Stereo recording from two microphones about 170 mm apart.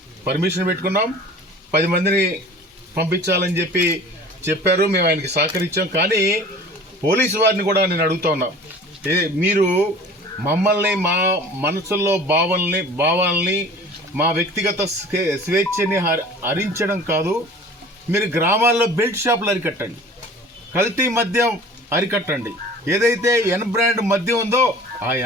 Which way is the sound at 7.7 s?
70° right (ahead or behind).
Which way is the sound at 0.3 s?
60° right (ahead or behind).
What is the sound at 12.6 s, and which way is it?
A man's voice, 10° right (ahead or behind).